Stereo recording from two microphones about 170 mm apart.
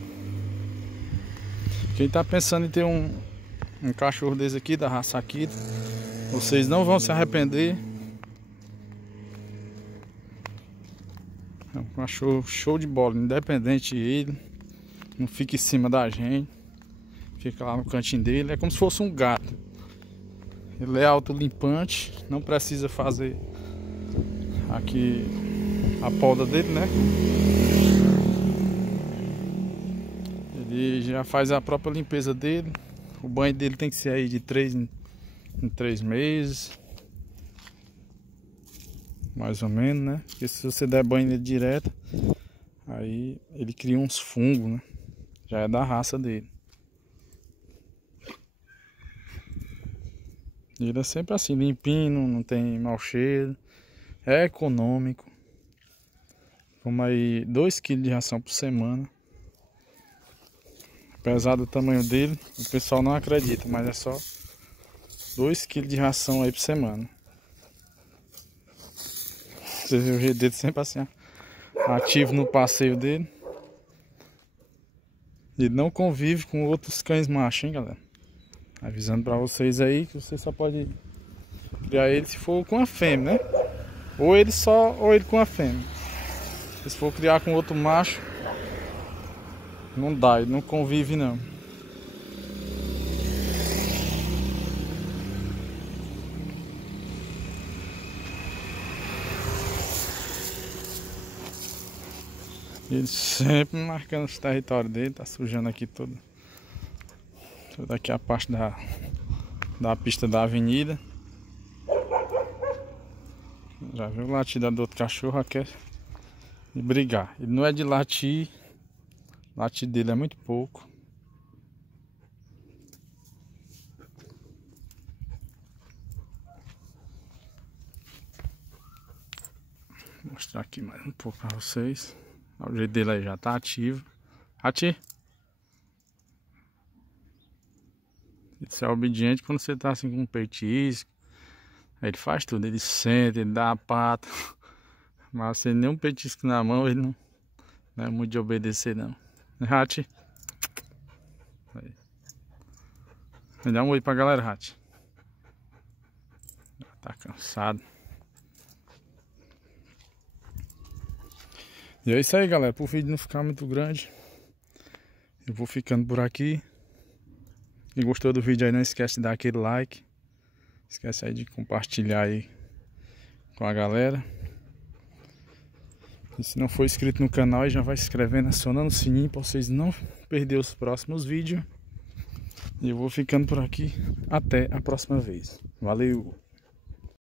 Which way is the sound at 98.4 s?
45° left (ahead or behind).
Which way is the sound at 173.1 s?
5° left (ahead or behind).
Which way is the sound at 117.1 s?
5° right (ahead or behind).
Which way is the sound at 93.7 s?
55° right (ahead or behind).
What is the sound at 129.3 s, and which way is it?
Dog, 30° right (ahead or behind).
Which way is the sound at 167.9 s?
5° left (ahead or behind).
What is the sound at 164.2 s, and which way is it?
Whispering, centre (ahead or behind).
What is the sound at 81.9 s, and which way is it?
Speech, 5° left (ahead or behind).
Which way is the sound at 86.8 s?
5° left (ahead or behind).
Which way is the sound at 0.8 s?
55° right (ahead or behind).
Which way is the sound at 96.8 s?
30° left (ahead or behind).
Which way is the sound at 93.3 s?
50° right (ahead or behind).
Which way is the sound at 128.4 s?
10° left (ahead or behind).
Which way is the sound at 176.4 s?
20° left (ahead or behind).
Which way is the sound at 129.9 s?
5° right (ahead or behind).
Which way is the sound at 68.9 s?
30° right (ahead or behind).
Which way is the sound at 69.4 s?
Centre (ahead or behind).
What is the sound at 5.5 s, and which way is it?
Vehicle, 65° right (ahead or behind).